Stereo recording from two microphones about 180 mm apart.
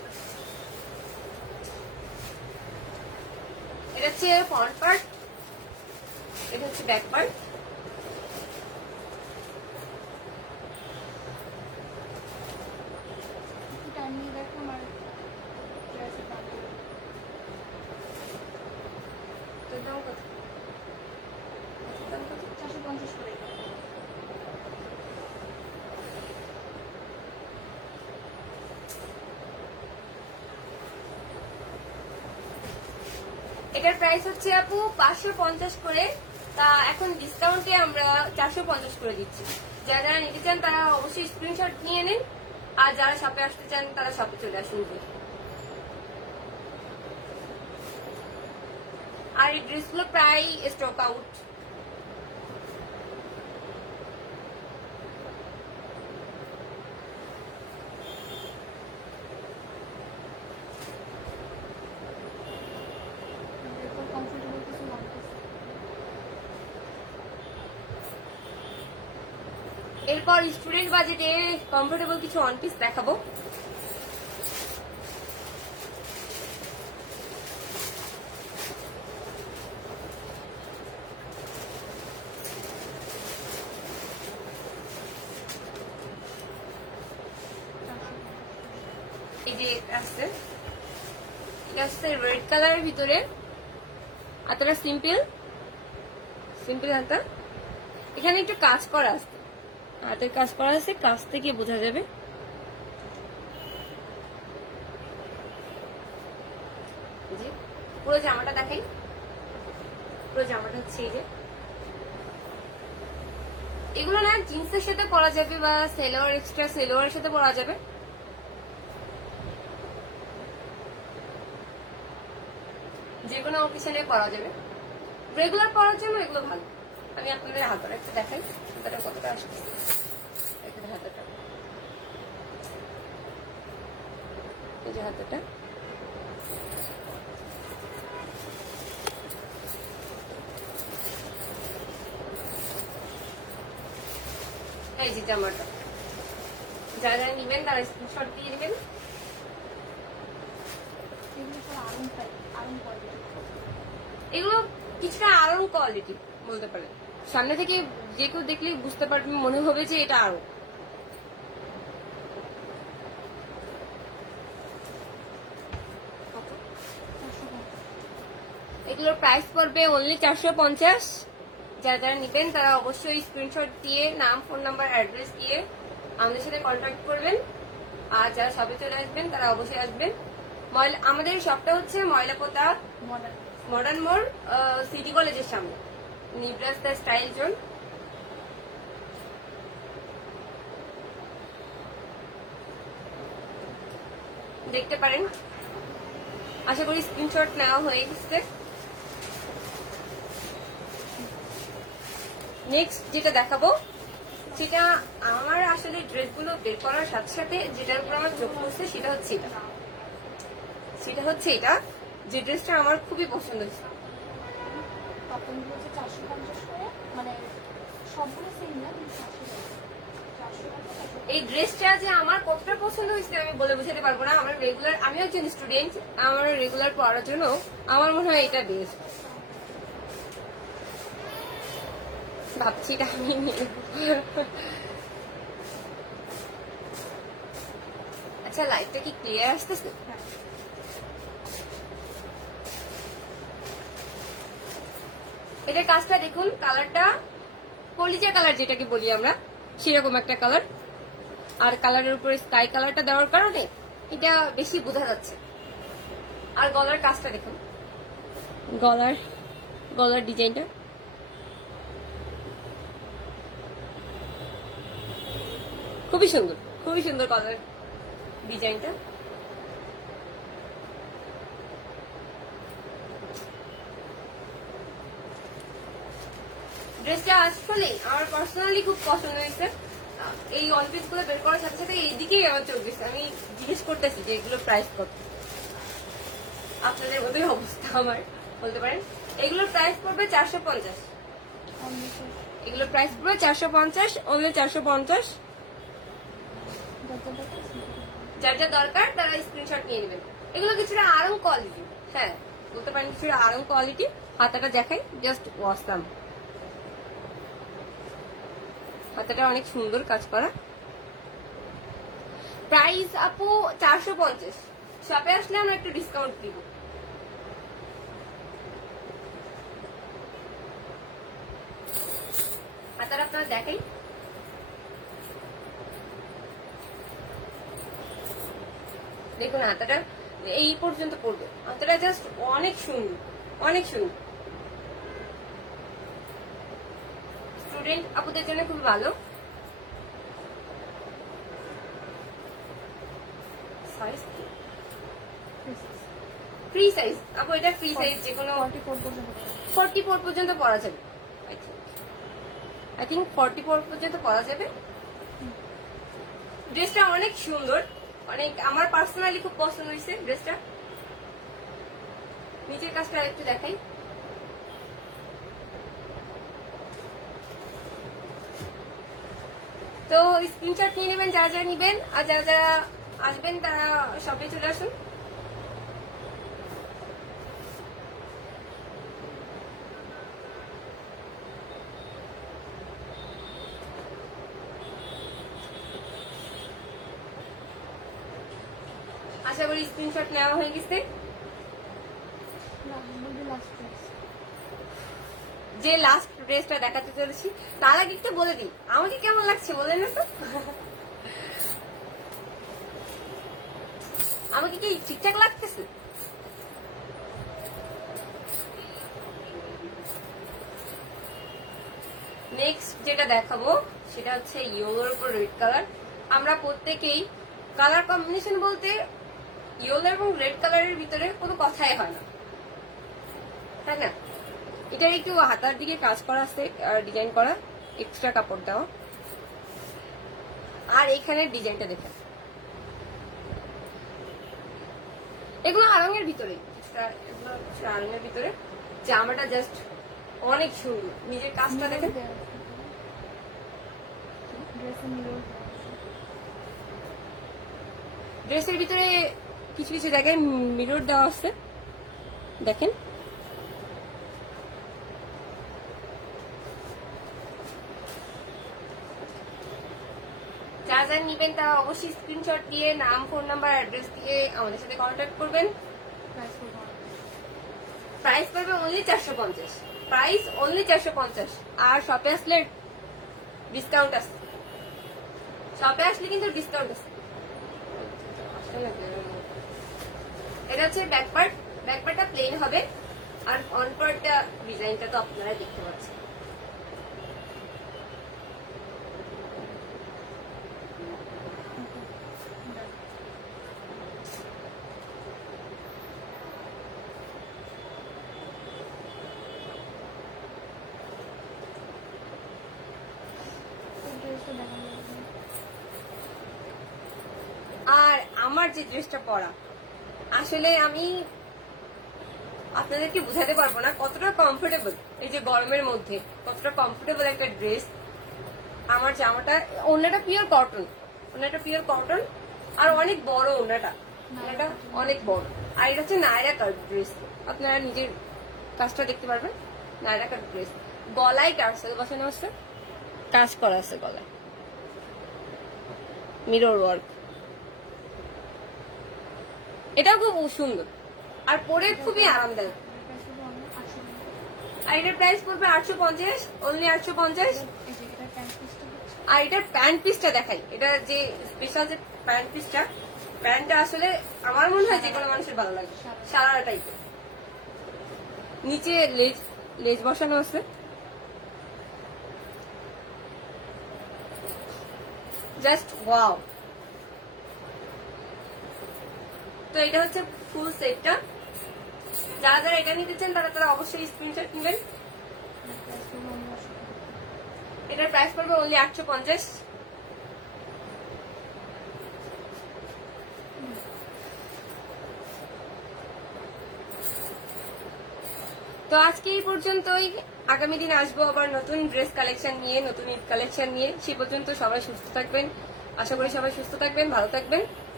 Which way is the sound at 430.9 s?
15° left (ahead or behind).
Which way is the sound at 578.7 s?
15° left (ahead or behind).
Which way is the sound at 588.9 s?
20° left (ahead or behind).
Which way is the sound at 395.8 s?
15° left (ahead or behind).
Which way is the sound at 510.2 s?
15° left (ahead or behind).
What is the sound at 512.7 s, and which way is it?
A woman's voice, 15° left (ahead or behind).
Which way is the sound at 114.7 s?
15° left (ahead or behind).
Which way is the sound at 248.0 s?
15° left (ahead or behind).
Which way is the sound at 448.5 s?
20° left (ahead or behind).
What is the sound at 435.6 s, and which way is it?
Speech, 25° left (ahead or behind).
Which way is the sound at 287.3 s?
15° left (ahead or behind).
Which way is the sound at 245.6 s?
15° left (ahead or behind).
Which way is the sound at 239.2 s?
15° left (ahead or behind).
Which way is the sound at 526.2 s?
15° left (ahead or behind).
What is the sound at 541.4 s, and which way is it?
A woman's voice, 15° left (ahead or behind).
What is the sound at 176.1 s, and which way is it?
A woman's voice, 15° left (ahead or behind).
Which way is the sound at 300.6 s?
15° left (ahead or behind).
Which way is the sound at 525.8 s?
15° left (ahead or behind).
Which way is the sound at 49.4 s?
15° left (ahead or behind).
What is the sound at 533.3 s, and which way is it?
A woman's voice, 40° left (ahead or behind).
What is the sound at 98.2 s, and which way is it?
A woman's voice, 20° left (ahead or behind).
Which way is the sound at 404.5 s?
15° left (ahead or behind).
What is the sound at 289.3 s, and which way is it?
A woman's voice, 15° left (ahead or behind).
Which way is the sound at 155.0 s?
15° left (ahead or behind).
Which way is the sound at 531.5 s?
20° left (ahead or behind).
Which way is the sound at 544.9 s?
15° left (ahead or behind).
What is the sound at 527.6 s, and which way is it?
A woman's voice, 20° left (ahead or behind).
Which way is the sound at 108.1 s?
15° left (ahead or behind).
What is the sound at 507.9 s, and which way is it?
A woman's voice, 20° left (ahead or behind).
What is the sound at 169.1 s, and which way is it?
A woman's voice, 20° left (ahead or behind).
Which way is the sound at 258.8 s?
30° left (ahead or behind).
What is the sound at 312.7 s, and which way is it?
A woman's voice, 20° left (ahead or behind).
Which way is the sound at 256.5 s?
15° left (ahead or behind).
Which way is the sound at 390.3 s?
15° left (ahead or behind).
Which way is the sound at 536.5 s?
40° left (ahead or behind).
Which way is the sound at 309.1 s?
20° left (ahead or behind).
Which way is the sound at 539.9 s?
30° left (ahead or behind).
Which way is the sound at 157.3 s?
20° left (ahead or behind).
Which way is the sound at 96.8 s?
20° left (ahead or behind).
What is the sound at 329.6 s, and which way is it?
A woman's voice, 15° left (ahead or behind).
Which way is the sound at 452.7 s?
25° left (ahead or behind).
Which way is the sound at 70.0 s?
15° left (ahead or behind).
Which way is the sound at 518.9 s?
15° left (ahead or behind).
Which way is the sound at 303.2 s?
15° left (ahead or behind).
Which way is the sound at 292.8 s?
20° left (ahead or behind).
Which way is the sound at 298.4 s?
15° left (ahead or behind).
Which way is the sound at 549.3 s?
15° left (ahead or behind).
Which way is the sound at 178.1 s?
15° left (ahead or behind).